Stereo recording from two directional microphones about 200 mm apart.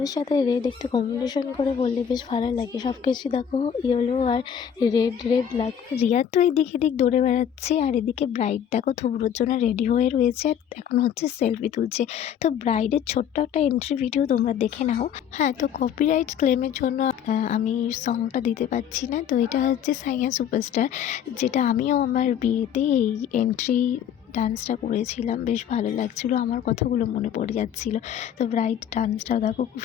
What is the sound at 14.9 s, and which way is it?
A woman's voice, 35° left (ahead or behind).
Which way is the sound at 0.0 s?
20° left (ahead or behind).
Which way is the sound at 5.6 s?
35° left (ahead or behind).